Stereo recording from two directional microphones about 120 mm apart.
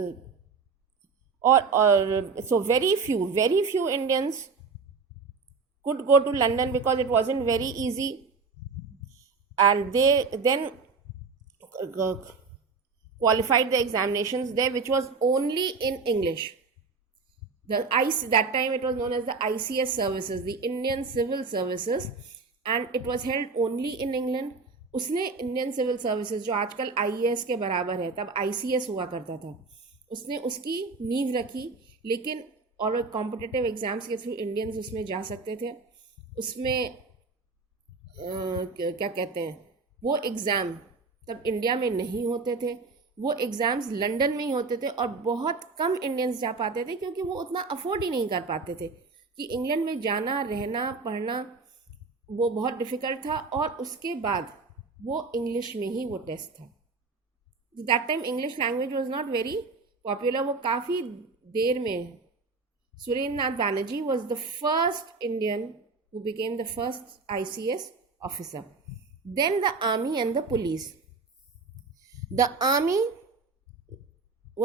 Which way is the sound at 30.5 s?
40° right (ahead or behind).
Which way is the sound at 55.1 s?
35° right (ahead or behind).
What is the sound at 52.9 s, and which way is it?
A woman's voice, 40° right (ahead or behind).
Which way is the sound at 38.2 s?
40° right (ahead or behind).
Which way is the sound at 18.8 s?
35° right (ahead or behind).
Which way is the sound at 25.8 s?
40° right (ahead or behind).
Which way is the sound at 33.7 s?
40° right (ahead or behind).